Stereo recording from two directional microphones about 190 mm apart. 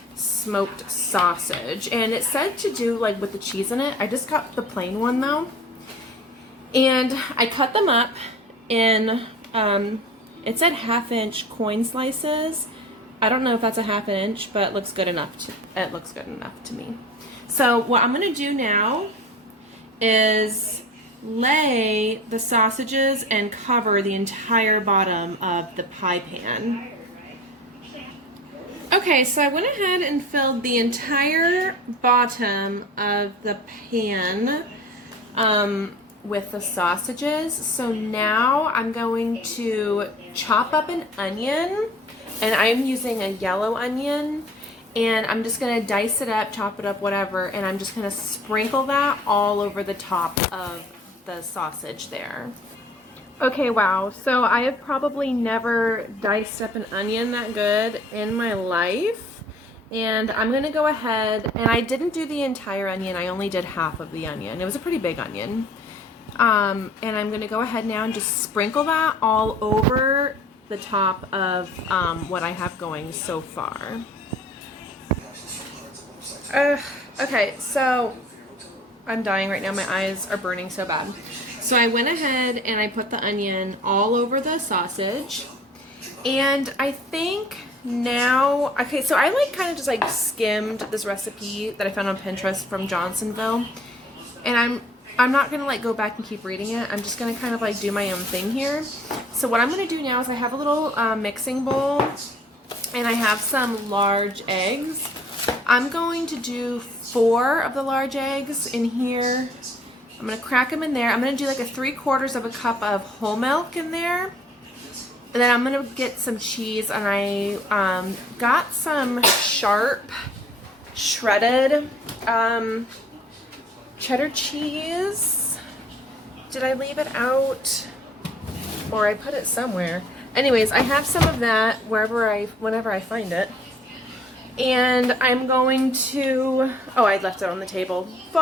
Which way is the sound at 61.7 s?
5° left (ahead or behind).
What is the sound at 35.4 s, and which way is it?
A woman's voice, 30° right (ahead or behind).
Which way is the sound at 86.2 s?
Centre (ahead or behind).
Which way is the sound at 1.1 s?
5° left (ahead or behind).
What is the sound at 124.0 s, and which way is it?
A woman's voice, 10° left (ahead or behind).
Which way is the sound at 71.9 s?
10° left (ahead or behind).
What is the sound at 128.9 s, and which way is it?
A woman's voice, 10° left (ahead or behind).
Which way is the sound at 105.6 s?
Centre (ahead or behind).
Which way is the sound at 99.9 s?
25° right (ahead or behind).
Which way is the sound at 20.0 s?
35° right (ahead or behind).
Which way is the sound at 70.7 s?
30° right (ahead or behind).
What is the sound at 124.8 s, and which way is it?
A woman's voice, centre (ahead or behind).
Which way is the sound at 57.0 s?
20° right (ahead or behind).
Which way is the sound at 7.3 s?
25° right (ahead or behind).